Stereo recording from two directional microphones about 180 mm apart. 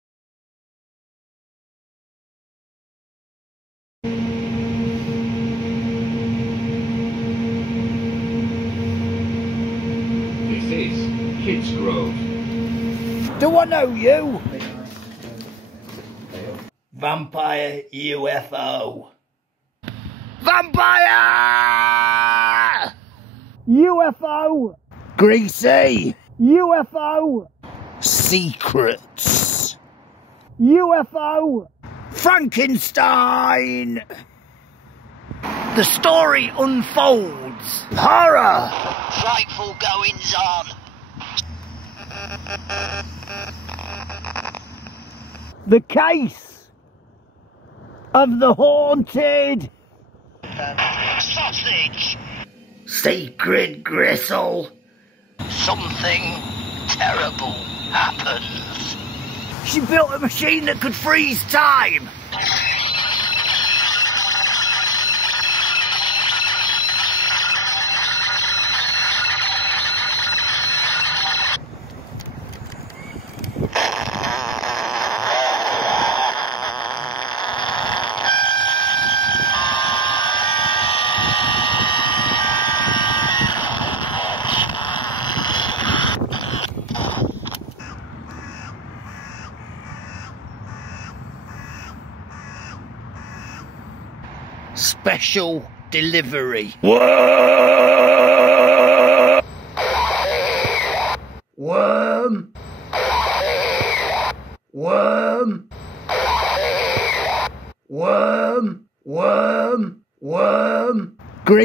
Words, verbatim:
Kids Grove. Do I know you? Vampire U F O. Vampire! U F O. Greasy. U F O. Secrets. U F O. Frankenstein. The story unfolds. Horror. Frightful goings on. The case of the haunted sausage. Sacred gristle. Something terrible happens. She built a machine that could freeze time. Special delivery. Worm. Worm. Worm. Worm. Worm. Worm. Green.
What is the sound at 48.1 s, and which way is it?
A man's voice, 15° left (ahead or behind).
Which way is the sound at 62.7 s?
30° left (ahead or behind).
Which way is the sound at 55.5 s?
Centre (ahead or behind).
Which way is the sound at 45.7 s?
15° left (ahead or behind).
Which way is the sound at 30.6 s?
10° left (ahead or behind).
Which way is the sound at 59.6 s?
5° left (ahead or behind).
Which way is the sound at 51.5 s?
45° right (ahead or behind).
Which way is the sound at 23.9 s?
10° left (ahead or behind).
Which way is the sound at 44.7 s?
65° left (ahead or behind).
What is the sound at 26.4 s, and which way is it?
Speech, 10° left (ahead or behind).